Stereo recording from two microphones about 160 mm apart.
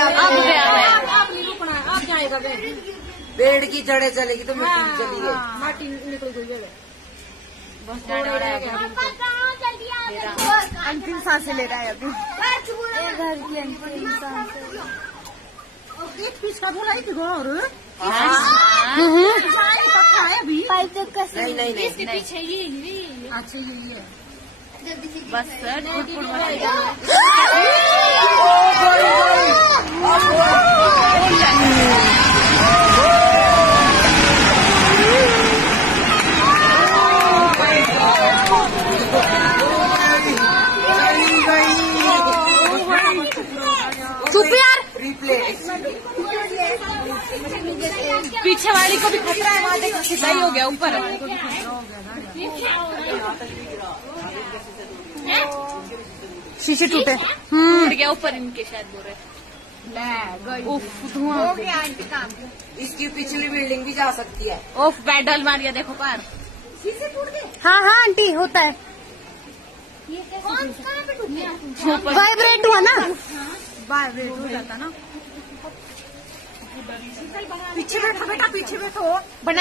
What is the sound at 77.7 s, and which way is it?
A woman's voice, 15° left (ahead or behind).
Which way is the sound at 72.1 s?
20° left (ahead or behind).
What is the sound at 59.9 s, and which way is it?
Speech, centre (ahead or behind).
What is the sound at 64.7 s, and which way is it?
A woman's voice, 10° right (ahead or behind).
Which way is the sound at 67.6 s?
15° left (ahead or behind).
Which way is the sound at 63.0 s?
20° left (ahead or behind).